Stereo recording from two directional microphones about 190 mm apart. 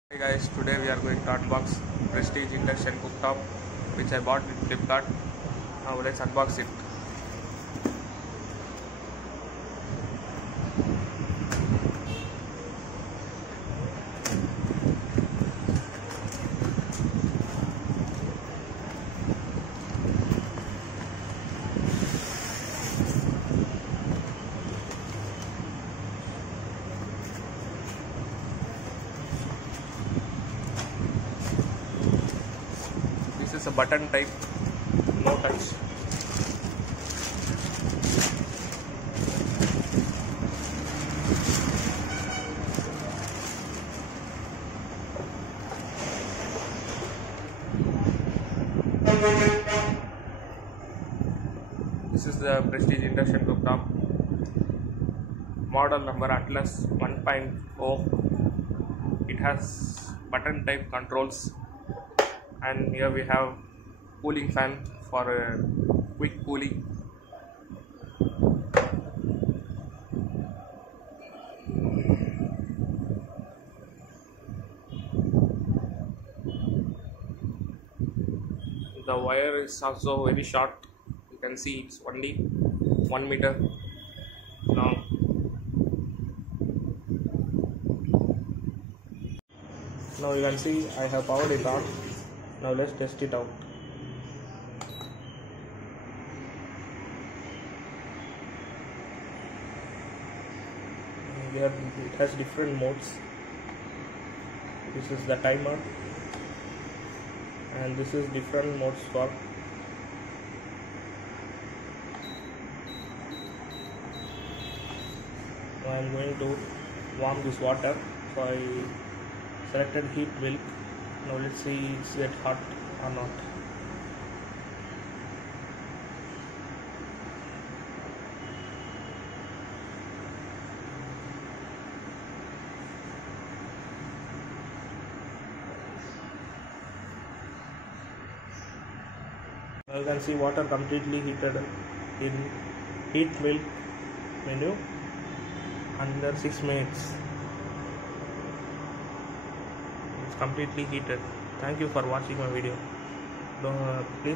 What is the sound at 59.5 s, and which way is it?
A man's voice, 10° left (ahead or behind).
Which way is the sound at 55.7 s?
15° left (ahead or behind).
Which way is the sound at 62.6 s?
15° left (ahead or behind).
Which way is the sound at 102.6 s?
25° left (ahead or behind).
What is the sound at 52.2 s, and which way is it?
A man's voice, 15° left (ahead or behind).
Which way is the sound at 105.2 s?
25° left (ahead or behind).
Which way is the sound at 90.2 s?
20° left (ahead or behind).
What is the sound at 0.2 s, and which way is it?
Speech, 20° left (ahead or behind).